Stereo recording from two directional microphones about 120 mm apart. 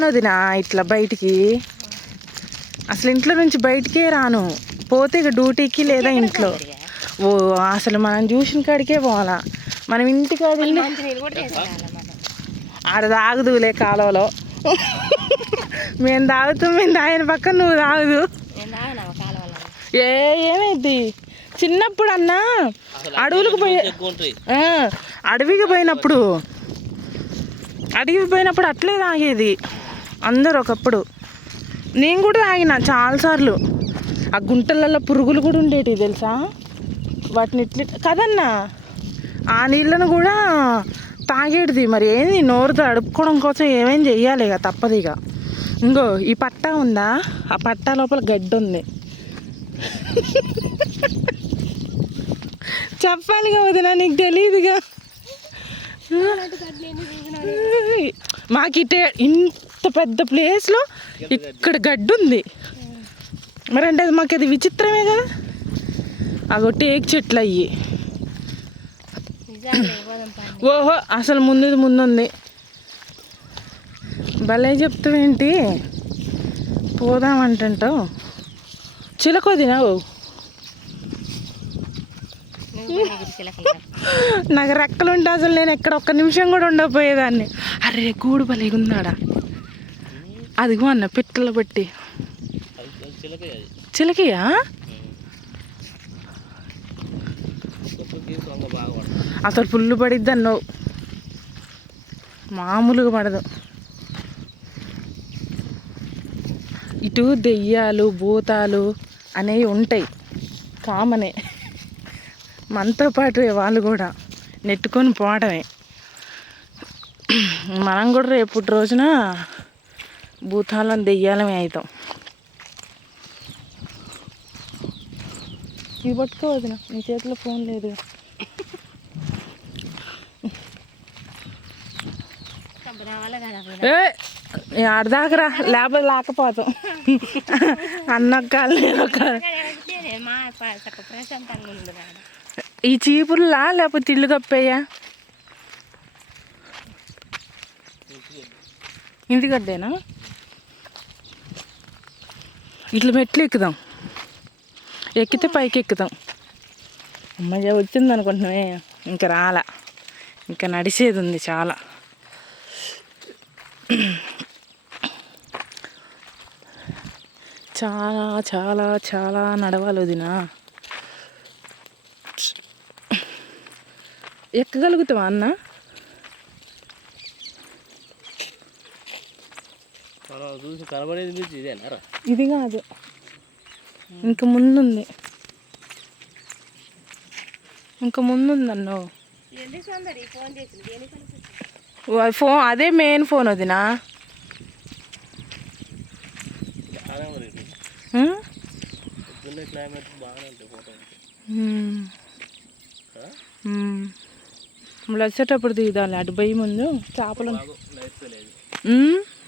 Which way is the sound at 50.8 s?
45° left (ahead or behind).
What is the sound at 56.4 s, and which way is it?
Speech, 55° left (ahead or behind).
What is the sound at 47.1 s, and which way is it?
Speech, 50° left (ahead or behind).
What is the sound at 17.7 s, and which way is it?
Speech, 15° left (ahead or behind).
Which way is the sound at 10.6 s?
55° left (ahead or behind).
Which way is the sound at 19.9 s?
30° left (ahead or behind).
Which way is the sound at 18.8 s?
60° left (ahead or behind).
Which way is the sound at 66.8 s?
55° left (ahead or behind).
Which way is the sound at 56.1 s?
40° left (ahead or behind).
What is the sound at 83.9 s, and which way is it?
Speech, 50° left (ahead or behind).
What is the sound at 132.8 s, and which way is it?
Speech, 75° left (ahead or behind).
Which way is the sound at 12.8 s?
40° left (ahead or behind).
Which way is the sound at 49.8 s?
85° left.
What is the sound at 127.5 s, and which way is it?
Speech, 55° left (ahead or behind).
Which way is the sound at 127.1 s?
30° left (ahead or behind).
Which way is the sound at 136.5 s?
90° left.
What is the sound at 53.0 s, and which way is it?
Speech, 70° left (ahead or behind).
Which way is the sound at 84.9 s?
45° left (ahead or behind).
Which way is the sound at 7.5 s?
Centre (ahead or behind).